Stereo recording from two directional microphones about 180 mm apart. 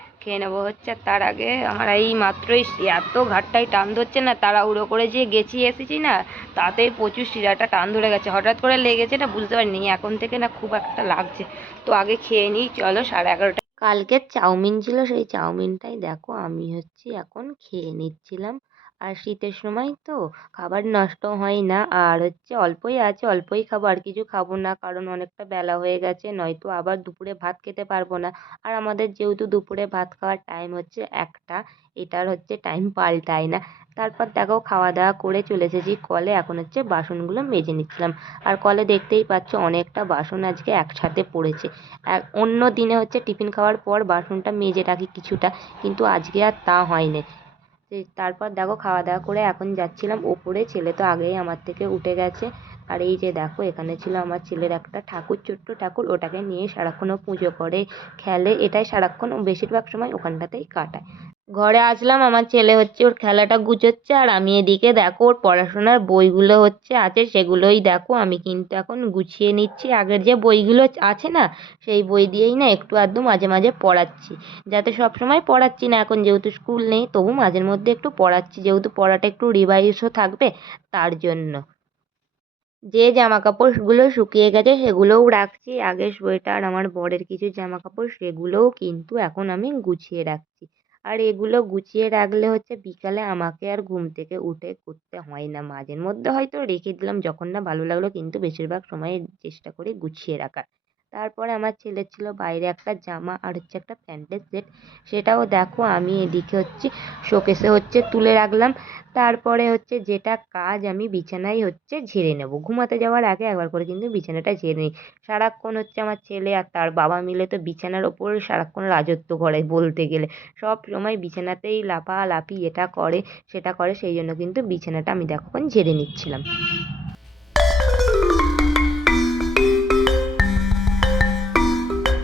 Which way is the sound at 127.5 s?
Centre (ahead or behind).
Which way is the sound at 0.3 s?
5° left (ahead or behind).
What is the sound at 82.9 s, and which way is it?
Speech, 25° right (ahead or behind).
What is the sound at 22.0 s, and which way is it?
Speech, 25° right (ahead or behind).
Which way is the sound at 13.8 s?
25° right (ahead or behind).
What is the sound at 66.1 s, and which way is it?
Speech, 25° right (ahead or behind).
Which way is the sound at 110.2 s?
20° right (ahead or behind).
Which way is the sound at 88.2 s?
15° right (ahead or behind).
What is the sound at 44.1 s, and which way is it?
A woman's voice, 20° right (ahead or behind).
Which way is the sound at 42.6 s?
20° right (ahead or behind).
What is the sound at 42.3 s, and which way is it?
Speech, 10° right (ahead or behind).